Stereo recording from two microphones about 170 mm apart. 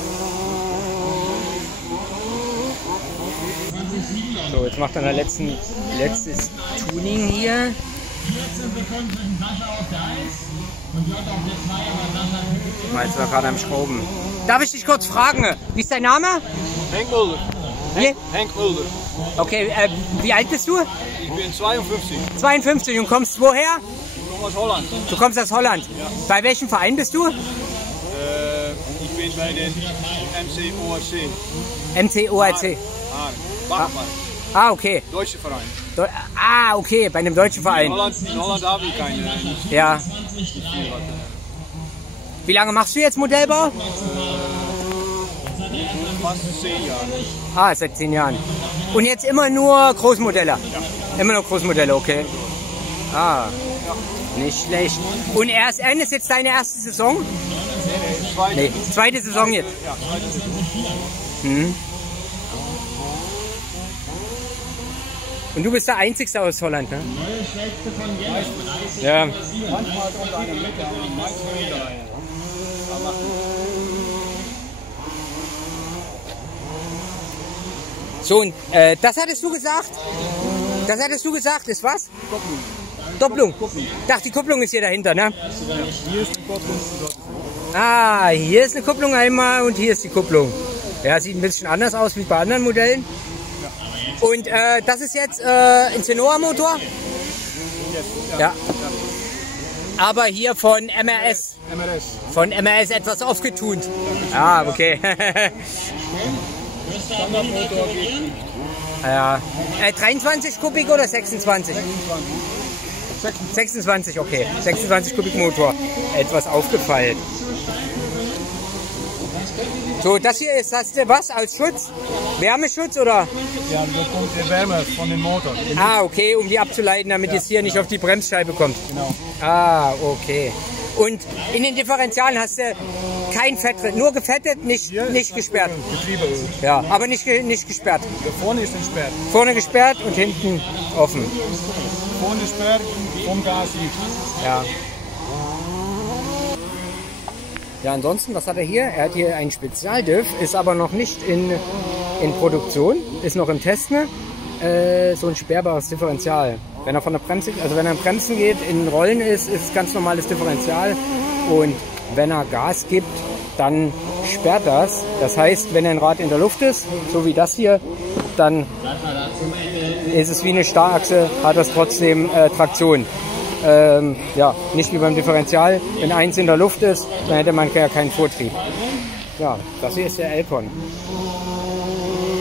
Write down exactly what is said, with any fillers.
So, jetzt macht er ein letzten, letztes Tuning hier. Mal, jetzt war gerade am Schrauben. Darf ich dich kurz fragen, wie ist dein Name? Henk Mulder. Henk, Henk Mulder. Okay, äh, wie alt bist du? Ich bin zweiundfünfzig. zweiundfünfzig und kommst woher? Ich komme aus Holland. Du kommst aus Holland? Ja. Bei welchem Verein bist du? Äh, ich bin bei den M C O R C. M C O R C? Ah, ah, okay. Deutsche Verein. Deu ah, okay, bei einem deutschen Verein. In Holland, in Holland habe ich keine. Nicht ja. Wie lange machst du jetzt Modellbau? Äh, fast zehn Jahre. Ah, seit zehn Jahren. Und jetzt immer nur Großmodelle? Ja. Immer nur Großmodelle, okay. Ah, ja. Nicht schlecht. Und erst ist jetzt deine erste Saison? Nee, nee, zweite. Nee, zweite Saison jetzt? Ja, zweite Saison. Hm. Und du bist der Einzige aus Holland, ne? Ja. Manchmal kommt einer mit, aber manchmal nicht alleine. So, und äh, das hattest du gesagt? Das hattest du gesagt, ist was? Kupplung. Doppelung. Kupplung. Dachte, die Kupplung ist hier dahinter, ne? Hier ist die Kupplung. Ah, hier ist eine Kupplung einmal und hier ist die Kupplung. Ja, sieht ein bisschen anders aus wie bei anderen Modellen. Und äh, das ist jetzt äh, ein Zenora-Motor? Ja. Aber hier von M R S. M R S. Von M R S etwas aufgetunt. Ah, okay. Ja. Äh, dreiundzwanzig Kubik oder sechsundzwanzig? sechsundzwanzig. sechsundzwanzig, okay. sechsundzwanzig Kubik Motor. Etwas aufgefallen. So, das hier ist, hast du was als Schutz? Wärmeschutz oder? Ja, da kommt die Wärme von dem Motor. Ah, okay, um die abzuleiten, damit ja, es hier genau. nicht auf die Bremsscheibe kommt. Genau. Ah, okay. Und in den Differentialen hast du kein Fett drin, nur gefettet, nicht, nicht gesperrt. Getriebeöl. Ja, aber nicht, nicht gesperrt. Ja, vorne ist gesperrt. Vorne gesperrt und hinten offen. Vorne gesperrt, vom Gas liegt. Ja. Ja, ansonsten, was hat er hier? Er hat hier einen Spezialdiff, ist aber noch nicht in, in Produktion, ist noch im Testen. Äh, so ein sperrbares Differential. Wenn er von der Bremse, also wenn er in Bremsen geht, in Rollen ist, ist ganz normales Differential. Und wenn er Gas gibt, dann sperrt das. Das heißt, wenn ein Rad in der Luft ist, so wie das hier, dann ist es wie eine Starrachse, hat das trotzdem äh, Traktion. Ähm, ja, nicht wie beim Differential. Wenn eins in der Luft ist, dann hätte man ja keinen Vortrieb. Ja, das hier ist der Elcon.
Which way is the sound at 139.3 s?
20° left (ahead or behind).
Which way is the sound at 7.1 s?
10° left (ahead or behind).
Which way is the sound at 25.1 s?
15° left (ahead or behind).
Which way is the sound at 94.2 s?
20° left (ahead or behind).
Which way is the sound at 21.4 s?
5° right (ahead or behind).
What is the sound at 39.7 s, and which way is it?
Speech, 10° left (ahead or behind).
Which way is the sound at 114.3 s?
10° left (ahead or behind).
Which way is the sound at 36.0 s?
10° left (ahead or behind).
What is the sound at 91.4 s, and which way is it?
Speech, 15° left (ahead or behind).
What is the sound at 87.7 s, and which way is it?
Speech, 10° left (ahead or behind).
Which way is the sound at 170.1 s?
15° left (ahead or behind).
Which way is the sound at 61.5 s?
10° left (ahead or behind).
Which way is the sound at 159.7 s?
10° left (ahead or behind).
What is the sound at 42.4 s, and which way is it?
Speech, 10° left (ahead or behind).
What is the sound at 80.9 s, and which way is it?
Speech, 20° left (ahead or behind).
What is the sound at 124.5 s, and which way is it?
Speech, 15° right (ahead or behind).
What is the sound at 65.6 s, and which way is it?
Speech, 15° left (ahead or behind).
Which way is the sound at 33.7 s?
10° right (ahead or behind).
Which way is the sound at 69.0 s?
10° left (ahead or behind).